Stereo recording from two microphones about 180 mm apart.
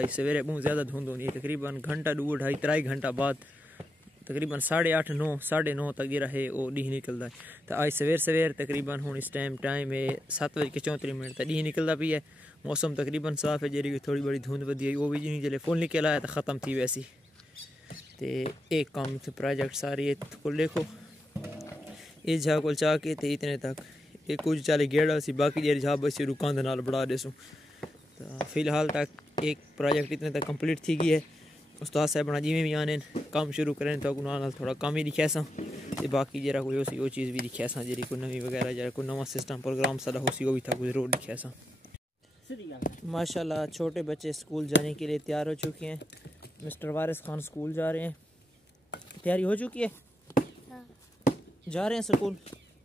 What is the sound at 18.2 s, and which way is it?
Speech, centre (ahead or behind).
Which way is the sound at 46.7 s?
10° left (ahead or behind).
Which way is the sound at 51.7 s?
5° left (ahead or behind).